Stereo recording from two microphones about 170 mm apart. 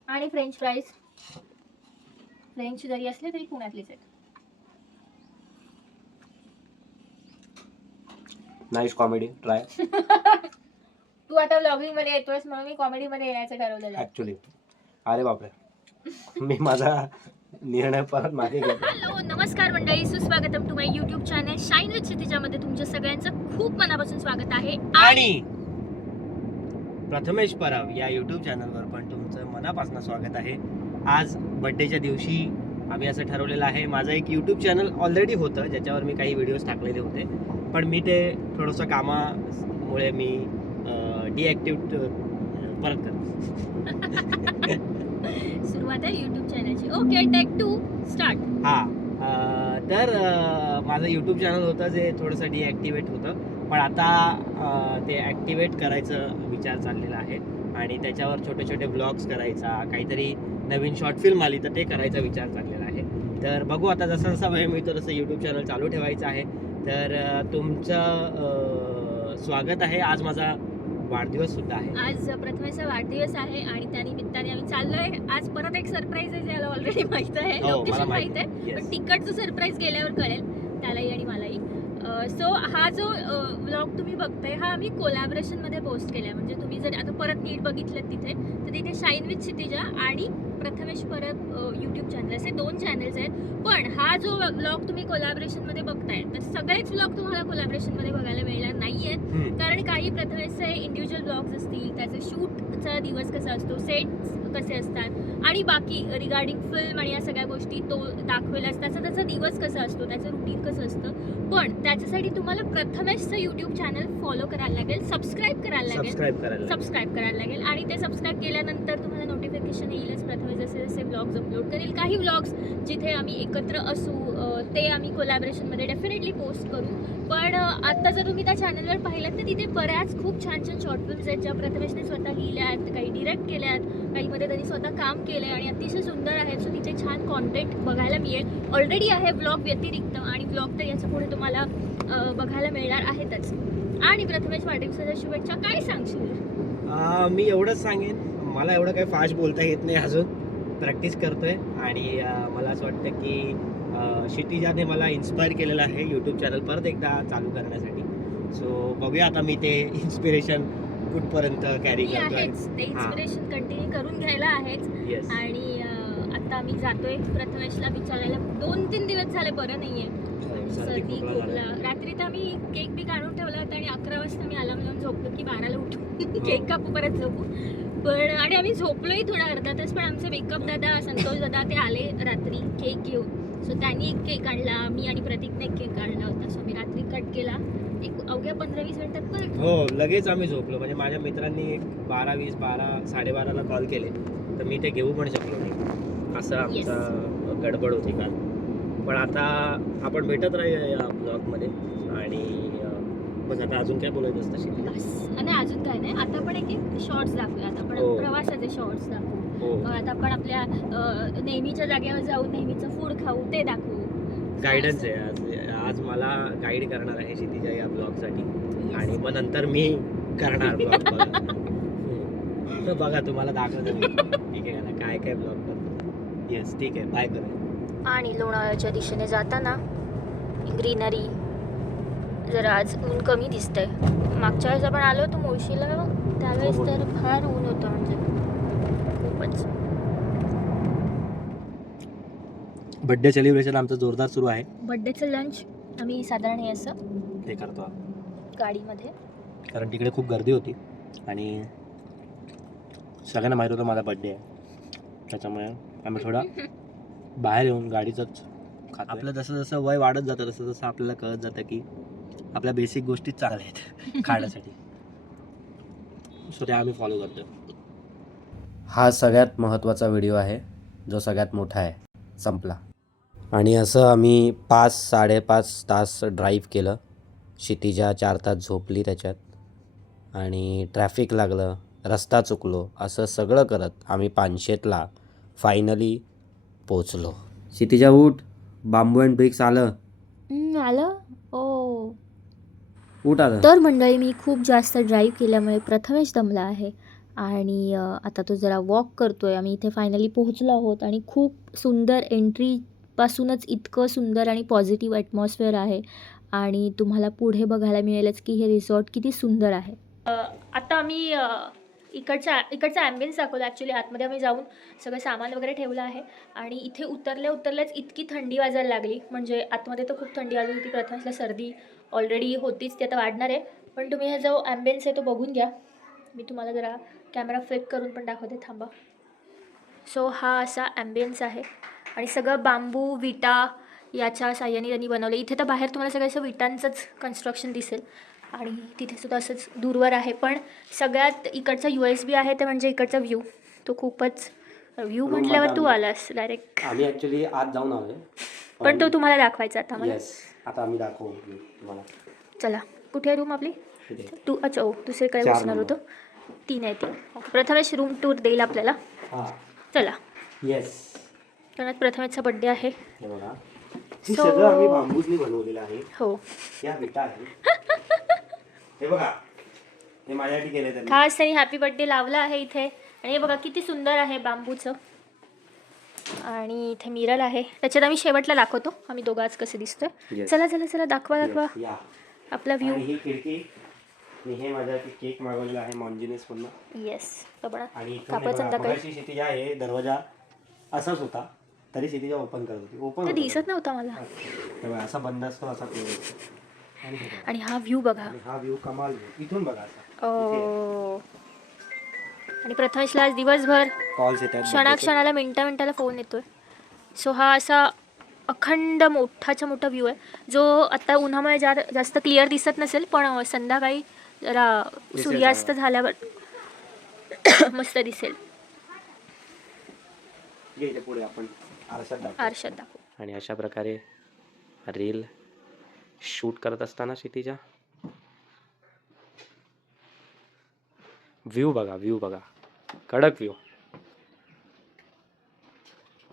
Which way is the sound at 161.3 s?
20° right (ahead or behind).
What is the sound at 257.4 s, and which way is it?
A man's voice, 20° right (ahead or behind).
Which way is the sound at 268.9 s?
20° left (ahead or behind).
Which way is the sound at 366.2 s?
Centre (ahead or behind).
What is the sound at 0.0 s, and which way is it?
A woman's voice, 15° left (ahead or behind).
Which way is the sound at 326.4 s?
5° right (ahead or behind).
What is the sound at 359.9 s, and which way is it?
Speech, 5° right (ahead or behind).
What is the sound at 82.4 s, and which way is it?
Speech, 10° left (ahead or behind).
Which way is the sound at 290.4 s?
20° right (ahead or behind).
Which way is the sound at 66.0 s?
20° right (ahead or behind).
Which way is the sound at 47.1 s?
15° left (ahead or behind).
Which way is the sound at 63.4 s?
25° right (ahead or behind).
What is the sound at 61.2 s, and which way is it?
Speech, 20° right (ahead or behind).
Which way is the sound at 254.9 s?
20° right (ahead or behind).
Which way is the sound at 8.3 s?
15° right (ahead or behind).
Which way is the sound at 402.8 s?
5° left (ahead or behind).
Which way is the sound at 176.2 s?
5° left (ahead or behind).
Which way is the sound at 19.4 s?
5° right (ahead or behind).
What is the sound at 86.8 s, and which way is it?
Speech, 15° left (ahead or behind).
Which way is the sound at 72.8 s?
15° left (ahead or behind).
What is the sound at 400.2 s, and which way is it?
Speech, 5° left (ahead or behind).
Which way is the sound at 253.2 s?
20° right (ahead or behind).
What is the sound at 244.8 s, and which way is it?
Speech, 10° left (ahead or behind).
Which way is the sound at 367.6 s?
5° right (ahead or behind).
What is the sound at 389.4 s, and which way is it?
Speech, 5° left (ahead or behind).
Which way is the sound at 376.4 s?
5° left (ahead or behind).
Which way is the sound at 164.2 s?
10° left (ahead or behind).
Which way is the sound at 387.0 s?
10° right (ahead or behind).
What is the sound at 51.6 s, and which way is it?
Speech, 20° right (ahead or behind).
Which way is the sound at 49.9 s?
25° right (ahead or behind).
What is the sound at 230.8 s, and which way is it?
Speech, 25° right (ahead or behind).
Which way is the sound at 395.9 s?
10° right (ahead or behind).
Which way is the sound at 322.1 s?
Centre (ahead or behind).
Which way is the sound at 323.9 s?
20° right (ahead or behind).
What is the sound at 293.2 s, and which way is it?
Speech, 20° left (ahead or behind).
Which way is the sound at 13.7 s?
10° right (ahead or behind).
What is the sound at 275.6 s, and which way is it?
Speech, 25° left (ahead or behind).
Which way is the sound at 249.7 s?
25° right (ahead or behind).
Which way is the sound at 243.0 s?
20° right (ahead or behind).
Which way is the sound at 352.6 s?
15° right (ahead or behind).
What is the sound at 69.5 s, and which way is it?
Speech, 20° right (ahead or behind).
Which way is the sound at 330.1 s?
Centre (ahead or behind).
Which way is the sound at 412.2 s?
5° right (ahead or behind).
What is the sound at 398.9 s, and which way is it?
Speech, 20° right (ahead or behind).